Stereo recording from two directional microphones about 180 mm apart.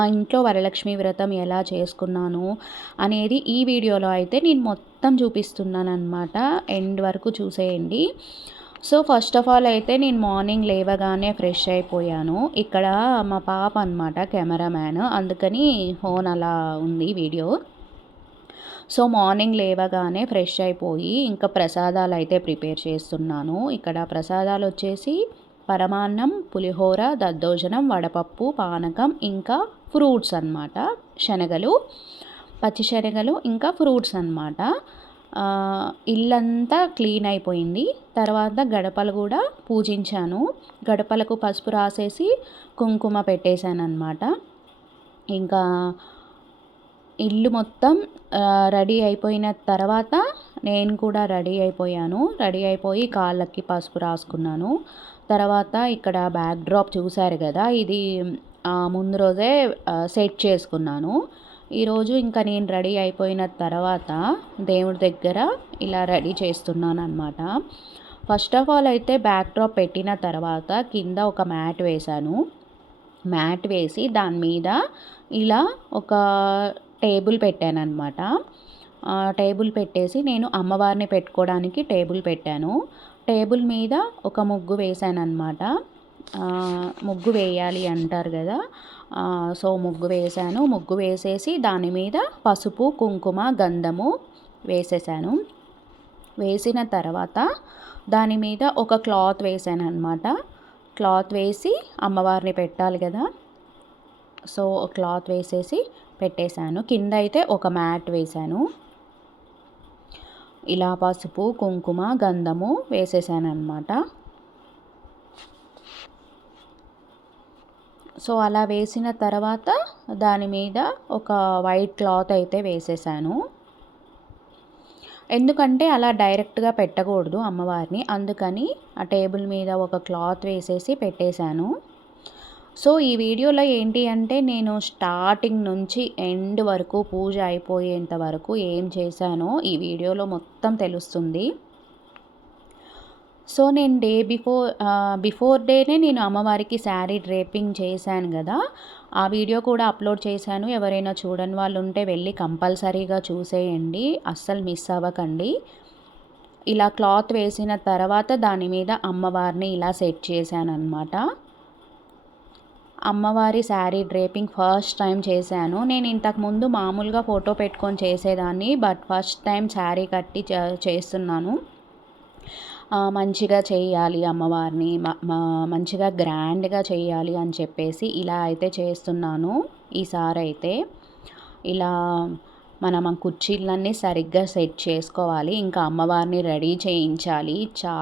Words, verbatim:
మా ఇంట్లో వరలక్ష్మి వ్రతం ఎలా చేసుకున్నాను అనేది ఈ వీడియోలో అయితే నేను మొత్తం చూపిస్తున్నాను అన్నమాట. ఎండ్ వరకు చూసేయండి. సో ఫస్ట్ ఆఫ్ ఆల్ అయితే నేను మార్నింగ్ లేవగానే ఫ్రెష్ అయిపోయాను. ఇక్కడ మా పాప అన్నమాట కెమెరామ్యాన్, అందుకని ఫోన్ అలా ఉంది వీడియో. సో మార్నింగ్ లేవగానే ఫ్రెష్ అయిపోయి ఇంకా ప్రసాదాలు అయితే ప్రిపేర్ చేస్తున్నాను. ఇక్కడ ప్రసాదాలు వచ్చేసి పరమాన్నం, పులిహోర, దద్దోజనం, వడపప్పు, పానకం, ఇంకా ఫ్రూట్స్ అన్నమాట. శనగలు, పచ్చి శనగలు ఇంకా ఫ్రూట్స్ అన్నమాట. ఇల్లంతా క్లీన్ అయిపోయింది. తర్వాత గడపలు కూడా పూజించాను. గడపలకు పసుపు రాసేసి కుంకుమ పెట్టేశాను అన్నమాట. ఇంకా ఇల్లు మొత్తం రెడీ అయిపోయిన తర్వాత నేను కూడా రెడీ అయిపోయాను. రెడీ అయిపోయి కాళ్ళకి పసుపు రాసుకున్నాను. తర్వాత ఇక్కడ బ్యాక్ డ్రాప్ చూశారు కదా, ఇది ముందు రోజే సెట్ చేసుకున్నాను. ఈరోజు ఇంకా నేను రెడీ అయిపోయిన తర్వాత దేవుడి దగ్గర ఇలా రెడీ చేస్తున్నాను అన్నమాట. ఫస్ట్ ఆఫ్ ఆల్ అయితే బ్యాక్ డ్రాప్ పెట్టిన తర్వాత కింద ఒక మ్యాట్ వేశాను. మ్యాట్ వేసి దాని మీద ఇలా ఒక టేబుల్ పెట్టాను అన్నమాట. టేబుల్ పెట్టేసి నేను అమ్మవారిని పెట్టుకోవడానికి టేబుల్ పెట్టాను. టేబుల్ మీద ఒక ముగ్గు వేసాను అన్నమాట. ముగ్గు వేయాలి అంటారు కదా, సో ముగ్గు వేసాను. ముగ్గు వేసేసి దాని మీద పసుపు, కుంకుమ, గంధము వేసేసాను. వేసిన తర్వాత దాని మీద ఒక క్లాత్ వేసాను అన్నమాట. క్లాత్ వేసి అమ్మవారిని పెట్టాలి కదా, సో క్లాత్ వేసేసి పెట్టేశాను. కింద అయితే ఒక మ్యాట్ వేశాను. ఇలా పసుపు, కుంకుమ, గంధము వేసేసాను అన్నమాట. సో అలా వేసిన తర్వాత దాని మీద ఒక వైట్ క్లాత్ అయితే వేసేసాను. ఎందుకంటే అలా డైరెక్ట్గా పెట్టకూడదు అమ్మవారిని, అందుకని ఆ టేబుల్ మీద ఒక క్లాత్ వేసేసి పెట్టేశాను. సో ఈ వీడియోలో ఏంటి అంటే నేను స్టార్టింగ్ నుంచి ఎండ్ వరకు పూజ అయిపోయేంత వరకు ఏం చేశానో ఈ వీడియోలో మొత్తం తెలుస్తుంది. సో నేను డే బిఫోర్ బిఫోర్ డేనే నేను అమ్మవారికి శారీ డ్రేపింగ్ చేశాను కదా, ఆ వీడియో కూడా అప్లోడ్ చేశాను. ఎవరైనా చూడని వాళ్ళు ఉంటే వెళ్ళి కంపల్సరీగా చూసేయండి, అస్సలు మిస్ అవ్వకండి. ఇలా క్లాత్ వేసిన తర్వాత దాని మీద అమ్మవారిని ఇలా సెట్ చేశాను అన్నమాట. అమ్మవారి శారీ డ్రేపింగ్ ఫస్ట్ టైం చేశాను. నేను ఇంతకుముందు మామూలుగా ఫోటో పెట్టుకొని చేసేదాన్ని, బట్ ఫస్ట్ టైం శారీ కట్టి చేస్తున్నాను. మంచిగా చేయాలి అమ్మవారిని, మంచిగా గ్రాండ్గా చేయాలి అని చెప్పేసి ఇలా అయితే చేస్తున్నాను. ఈసారి అయితే ఇలా మనం కుర్చీలన్నీ సరిగ్గా సెట్ చేసుకోవాలి, ఇంకా అమ్మవారిని రెడీ చేయించాలి. చా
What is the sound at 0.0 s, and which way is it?
Speech, 10° right (ahead or behind).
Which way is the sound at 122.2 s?
10° right (ahead or behind).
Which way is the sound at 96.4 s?
5° right (ahead or behind).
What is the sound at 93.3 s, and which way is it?
A woman's voice, 5° right (ahead or behind).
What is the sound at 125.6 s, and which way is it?
A woman's voice, 10° right (ahead or behind).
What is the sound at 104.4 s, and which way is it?
Speech, 20° left (ahead or behind).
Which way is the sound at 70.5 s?
10° right (ahead or behind).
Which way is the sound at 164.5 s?
5° right (ahead or behind).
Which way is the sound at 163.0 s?
5° right (ahead or behind).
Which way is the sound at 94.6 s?
5° right (ahead or behind).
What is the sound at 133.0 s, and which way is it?
A woman's voice, 10° right (ahead or behind).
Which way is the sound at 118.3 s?
5° right (ahead or behind).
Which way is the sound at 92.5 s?
20° left (ahead or behind).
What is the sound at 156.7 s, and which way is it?
A woman's voice, 5° right (ahead or behind).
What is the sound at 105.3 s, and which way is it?
A woman's voice, centre (ahead or behind).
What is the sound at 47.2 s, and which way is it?
A woman's voice, 10° right (ahead or behind).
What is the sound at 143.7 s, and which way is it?
A woman's voice, 5° right (ahead or behind).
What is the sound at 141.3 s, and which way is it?
Speech, 15° right (ahead or behind).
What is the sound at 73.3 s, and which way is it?
A woman's voice, 10° right (ahead or behind).